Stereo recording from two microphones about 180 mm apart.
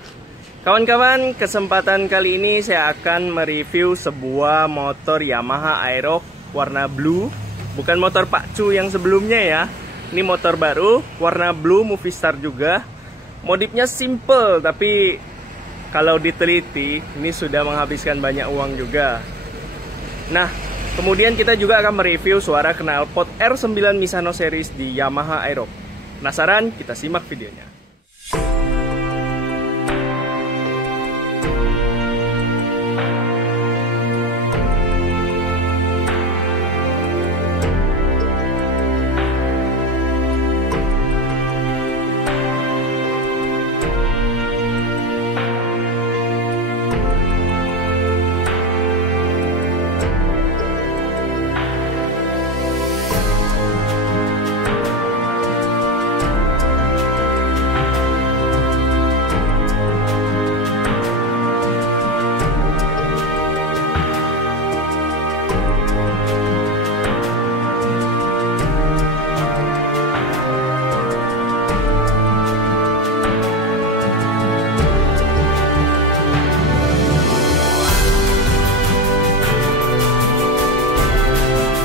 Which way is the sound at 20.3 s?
15° right (ahead or behind).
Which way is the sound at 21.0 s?
15° right (ahead or behind).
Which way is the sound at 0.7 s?
15° right (ahead or behind).